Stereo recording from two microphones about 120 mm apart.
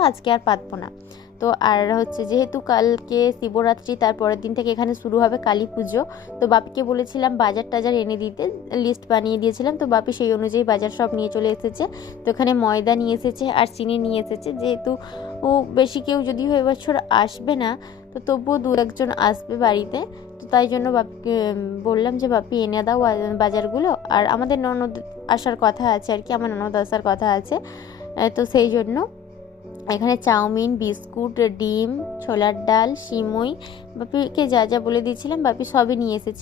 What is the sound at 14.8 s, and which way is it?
A woman's voice, 30° left (ahead or behind).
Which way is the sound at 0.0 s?
50° left (ahead or behind).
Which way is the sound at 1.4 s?
35° left (ahead or behind).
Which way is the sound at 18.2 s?
35° left (ahead or behind).